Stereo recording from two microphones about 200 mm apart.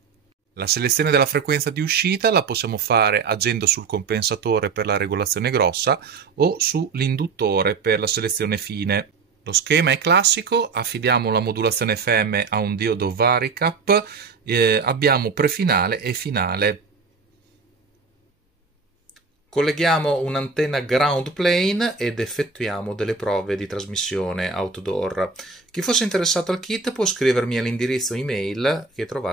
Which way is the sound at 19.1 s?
Centre (ahead or behind).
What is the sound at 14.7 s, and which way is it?
Speech, 50° right (ahead or behind).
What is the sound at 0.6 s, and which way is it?
Speech, 50° right (ahead or behind).